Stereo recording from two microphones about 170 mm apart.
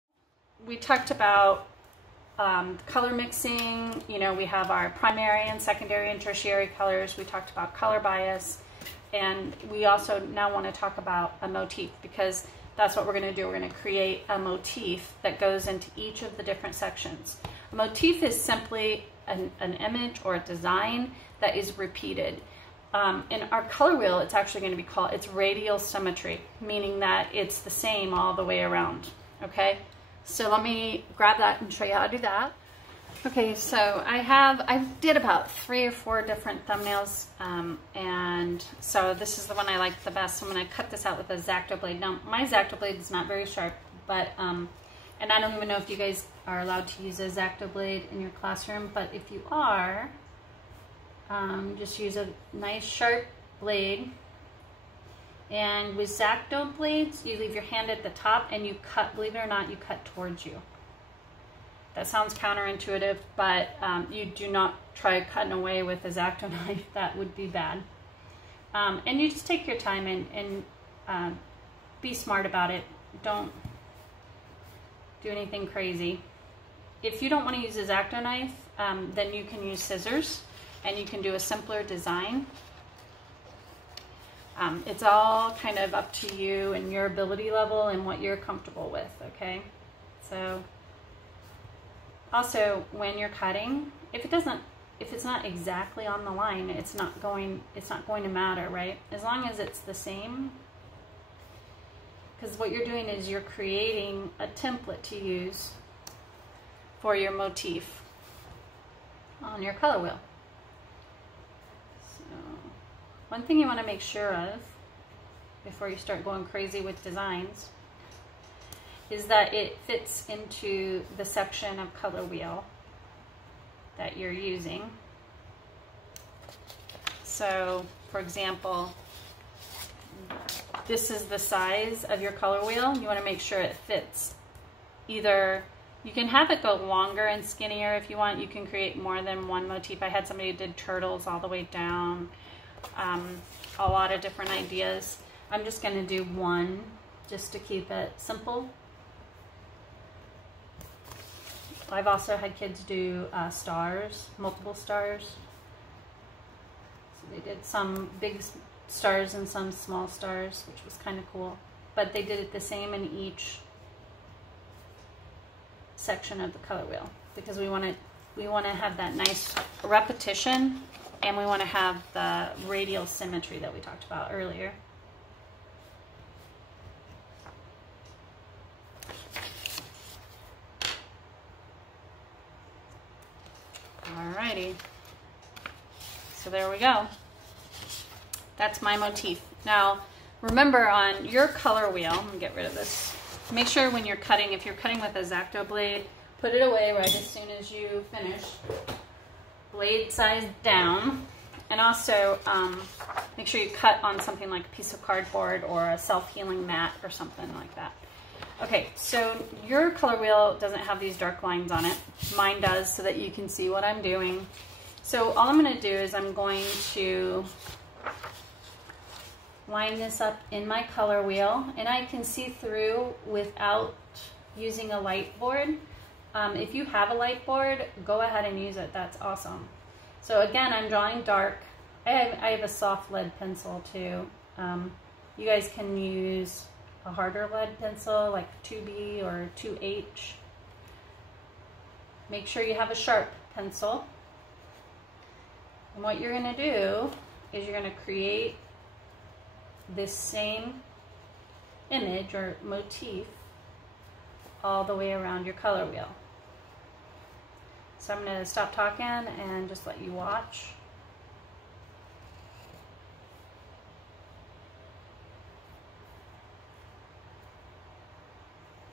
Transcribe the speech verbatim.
we talked about um, color mixing. You know, we have our primary and secondary and tertiary colors. We talked about color bias, and we also now want to talk about a motif, because that's what we're going to do. We're going to create a motif that goes into each of the different sections. A motif is simply an, an image or a design that is repeated. Um, in our color wheel, it's actually going to be called, it's radial symmetry, meaning that it's the same all the way around. Okay, so let me grab that and show you how to do that. Okay, so I have, I did about three or four different thumbnails, um, and so this is the one I like the best. I'm going to cut this out with a X-Acto blade. Now, my X-Acto blade is not very sharp, but, um, and I don't even know if you guys are allowed to use a X-Acto blade in your classroom, but if you are, um, just use a nice sharp blade. And with X-Acto blades, you leave your hand at the top and you cut, believe it or not, you cut towards you. That sounds counterintuitive, but um, you do not try cutting away with a X-Acto knife. That would be bad. Um, and you just take your time and, and uh, be smart about it. Don't do anything crazy. If you don't want to use a X-Acto knife, um, then you can use scissors, and you can do a simpler design. Um, it's all kind of up to you and your ability level and what you're comfortable with, okay? So... also, when you're cutting, if it doesn't, if it's not exactly on the line, it's not going, it's not going to matter, right? As long as it's the same, because what you're doing is you're creating a template to use for your motif on your color wheel. So, one thing you want to make sure of before you start going crazy with designs is that it fits into the section of color wheel that you're using. So, for example, this is the size of your color wheel. You want to make sure it fits. Either you can have it go longer and skinnier if you want. You can create more than one motif. I had somebody who did turtles all the way down. Um, a lot of different ideas. I'm just going to do one just to keep it simple. I've also had kids do uh, stars, multiple stars. So they did some big stars and some small stars, which was kind of cool. But they did it the same in each section of the color wheel, because we want to we want to have that nice repetition, and we want to have the radial symmetry that we talked about earlier. Alrighty, so there we go. That's my motif. Now, remember on your color wheel, I'm gonna get rid of this. Make sure when you're cutting, if you're cutting with a X-Acto blade, put it away right as soon as you finish. Blade size down, and also um, make sure you cut on something like a piece of cardboard or a self-healing mat or something like that. Okay, so your color wheel doesn't have these dark lines on it. Mine does, so that you can see what I'm doing. So all I'm going to do is I'm going to line this up in my color wheel, and I can see through without using a light board. Um, if you have a light board, go ahead and use it. That's awesome. So again, I'm drawing dark. I have, I have a soft lead pencil too. Um, you guys can use a harder lead pencil like two B or two H. Make sure you have a sharp pencil. And what you're going to do is you're going to create this same image or motif all the way around your color wheel. So I'm going to stop talking and just let you watch.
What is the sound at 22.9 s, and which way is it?
A woman's voice, 10° left (ahead or behind).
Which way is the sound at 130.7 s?
5° left (ahead or behind).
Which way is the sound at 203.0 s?
10° left (ahead or behind).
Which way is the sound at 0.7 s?
Centre (ahead or behind).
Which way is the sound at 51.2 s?
10° left (ahead or behind).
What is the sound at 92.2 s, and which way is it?
A woman's voice, 10° left (ahead or behind).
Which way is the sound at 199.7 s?
15° left (ahead or behind).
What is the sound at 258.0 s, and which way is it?
A woman's voice, 10° left (ahead or behind).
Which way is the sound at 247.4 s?
15° left (ahead or behind).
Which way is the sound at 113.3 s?
10° left (ahead or behind).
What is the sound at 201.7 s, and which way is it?
A woman's voice, 15° left (ahead or behind).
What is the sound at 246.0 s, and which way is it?
A woman's voice, 15° left (ahead or behind).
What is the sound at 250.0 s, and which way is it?
A woman's voice, 15° left (ahead or behind).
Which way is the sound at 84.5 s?
5° left (ahead or behind).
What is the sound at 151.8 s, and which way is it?
Speech, 10° left (ahead or behind).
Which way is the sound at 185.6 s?
5° left (ahead or behind).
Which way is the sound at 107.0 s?
Centre (ahead or behind).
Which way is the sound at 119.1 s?
10° left (ahead or behind).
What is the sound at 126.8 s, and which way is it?
Speech, 5° left (ahead or behind).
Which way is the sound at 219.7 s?
10° left (ahead or behind).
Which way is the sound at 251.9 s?
15° left (ahead or behind).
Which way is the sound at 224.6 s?
10° left (ahead or behind).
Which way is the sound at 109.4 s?
10° left (ahead or behind).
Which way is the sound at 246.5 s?
15° left (ahead or behind).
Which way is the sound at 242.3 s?
10° left (ahead or behind).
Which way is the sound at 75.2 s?
10° left (ahead or behind).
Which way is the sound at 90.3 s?
10° left (ahead or behind).